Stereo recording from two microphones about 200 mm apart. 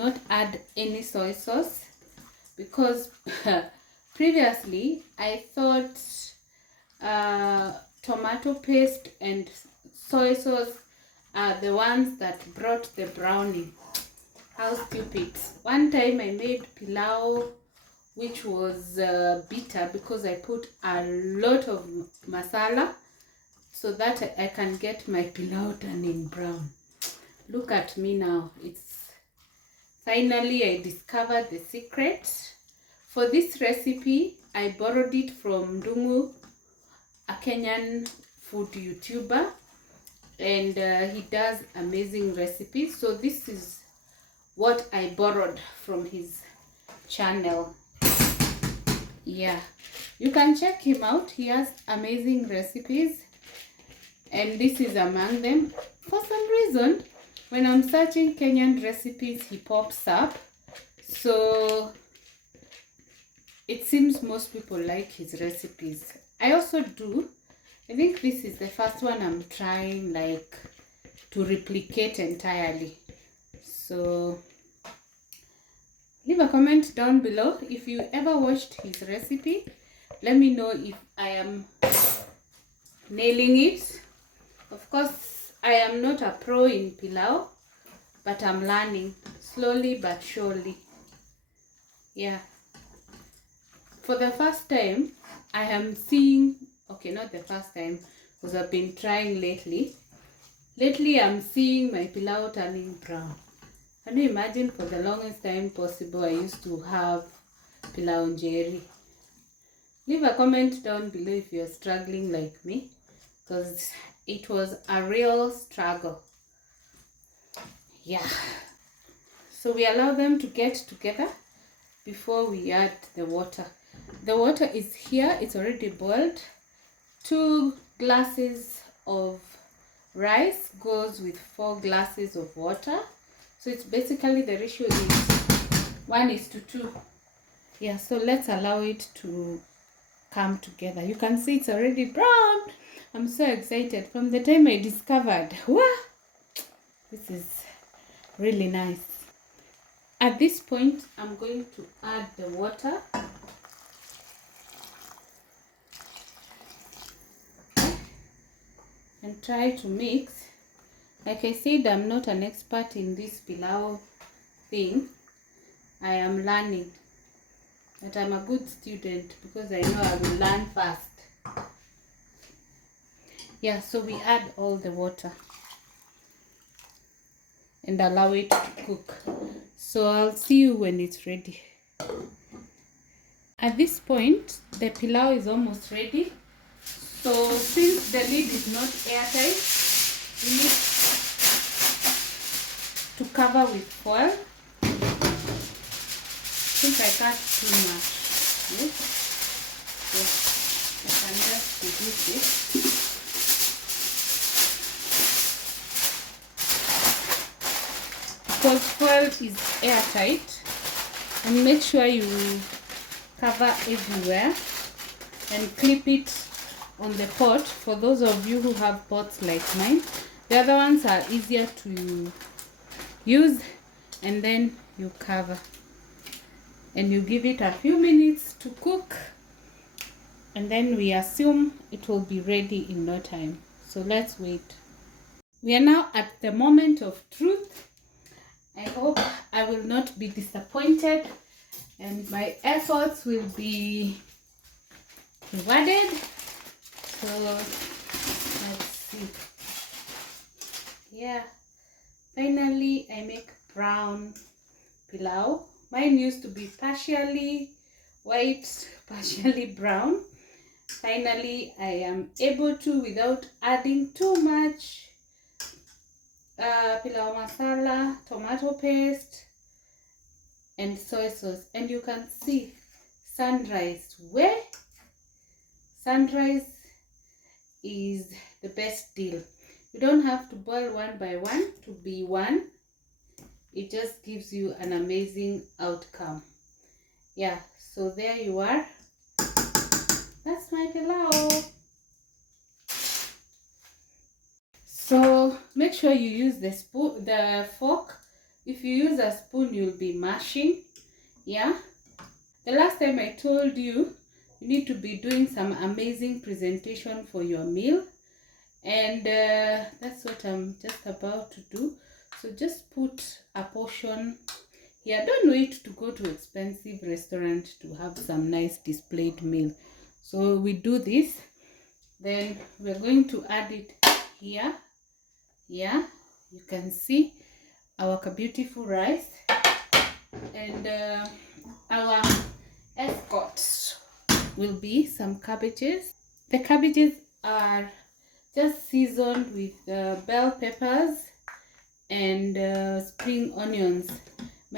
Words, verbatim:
not add any soy sauce because previously I thought uh, tomato paste and soy sauce are the ones that brought the browning. How stupid. One time I made pilau which was uh, bitter because I put a lot of masala so that I, I can get my pilau turning brown. Look at me now. It's finally I discovered the secret. For this recipe, I borrowed it from Ndungu, a Kenyan food YouTuber, and uh, he does amazing recipes. So this is what I borrowed from his channel. Yeah, you can check him out. He has amazing recipes, and this is among them. For some reason, when I'm searching Kenyan recipes, he pops up. So it seems most people like his recipes. I also do. I think this is the first one I'm trying like to replicate entirely. So leave a comment down below if you ever watched his recipe. Let me know if I am nailing it. Of course, I am not a pro in pilau, but I'm learning slowly but surely. Yeah. For the first time, I am seeing, okay, not the first time, because I've been trying lately. Lately, I'm seeing my pilau turning brown. Can you imagine? For the longest time possible, I used to have pilau njeri. Leave a comment down below if you're struggling like me, because it was a real struggle. Yeah. So we allow them to get together before we add the water. The water is here. It's already boiled. Two glasses of rice goes with four glasses of water. So it's basically the ratio is one is to two. Yeah, so let's allow it to come together. You can see it's already brown. I'm so excited. From the time I discovered, wow, this is really nice. At this point, I'm going to add the water. And try to mix. Like I said, I'm not an expert in this pilau thing. I am learning. But I'm a good student because I know I will learn fast. Yeah, so we add all the water. and allow it to cook. So I'll see you when it's ready. At this point, the pilau is almost ready. So since the lid is not airtight, we need to cover with foil. I think I cut too much. Yes. Yes. I can just reduce it. Because foil is airtight, and make sure you cover everywhere and clip it on the pot for those of you who have pots like mine. The other ones are easier to use, and then you cover and you give it a few minutes to cook, and then we assume it will be ready in no time. So let's wait. We are now at the moment of truth. I hope I will not be disappointed and my efforts will be rewarded. So let's see. Yeah, finally I make brown pilau. Mine used to be partially white, partially brown. Finally I am able to, without adding too much uh, pilau masala, tomato paste and soy sauce. And you can see sunrise. Where sunrise is the best deal. You don't have to boil one by one to be one. It just gives you an amazing outcome. Yeah, so there you are. That's my pilau. So make sure you use the spoon, the fork. If you use a spoon, you'll be mashing. Yeah. The last time I told you, you need to be doing some amazing presentation for your meal. And uh, that's what I'm just about to do. So just put a portion here. Don't wait to go to an expensive restaurant to have some nice displayed meal. So we do this. Then we're going to add it here. Yeah, you can see our beautiful rice and uh, our escort will be some cabbages. The cabbages are just seasoned with uh, bell peppers and uh, spring onions.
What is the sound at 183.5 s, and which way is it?
A woman's voice, 40° left (ahead or behind).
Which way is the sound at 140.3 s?
35° left (ahead or behind).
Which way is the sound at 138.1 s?
40° left (ahead or behind).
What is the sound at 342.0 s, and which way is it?
Speech, 60° left (ahead or behind).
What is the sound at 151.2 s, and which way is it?
Speech, 60° left (ahead or behind).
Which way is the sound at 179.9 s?
50° left (ahead or behind).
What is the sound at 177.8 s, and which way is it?
A woman's voice, 55° left (ahead or behind).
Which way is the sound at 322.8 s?
60° left (ahead or behind).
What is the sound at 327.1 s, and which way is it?
Speech, 65° left (ahead or behind).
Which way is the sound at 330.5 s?
60° left (ahead or behind).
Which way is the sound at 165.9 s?
65° left (ahead or behind).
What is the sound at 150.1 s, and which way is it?
Speech, 45° left (ahead or behind).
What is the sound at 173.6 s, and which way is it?
A woman's voice, 55° left (ahead or behind).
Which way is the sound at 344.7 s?
55° left (ahead or behind).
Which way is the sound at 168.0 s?
65° left (ahead or behind).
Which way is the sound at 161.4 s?
60° left (ahead or behind).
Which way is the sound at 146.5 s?
45° left (ahead or behind).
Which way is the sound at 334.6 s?
60° left (ahead or behind).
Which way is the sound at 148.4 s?
35° left (ahead or behind).